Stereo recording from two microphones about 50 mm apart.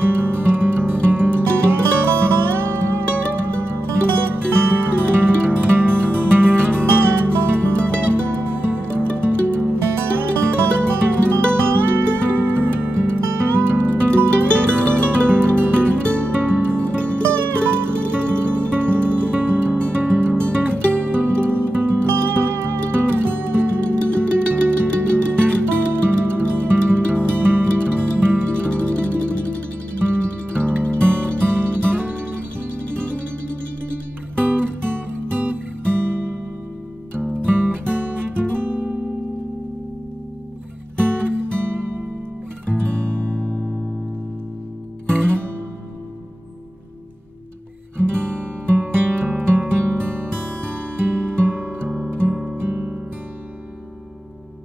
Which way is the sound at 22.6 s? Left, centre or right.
Right.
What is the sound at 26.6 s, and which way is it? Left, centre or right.
Music, right.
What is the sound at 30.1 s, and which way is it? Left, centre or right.
Music, right.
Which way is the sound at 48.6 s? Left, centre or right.
Right.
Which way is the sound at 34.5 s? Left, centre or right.
Right.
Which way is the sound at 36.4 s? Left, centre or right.
Right.